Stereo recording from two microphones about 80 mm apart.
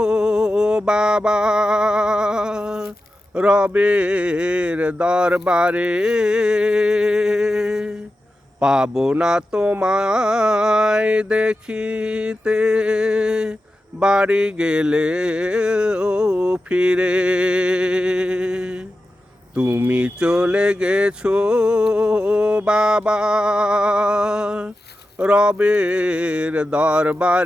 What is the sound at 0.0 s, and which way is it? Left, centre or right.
Mantra, centre.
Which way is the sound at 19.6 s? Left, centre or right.
Right.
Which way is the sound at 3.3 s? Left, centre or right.
Centre.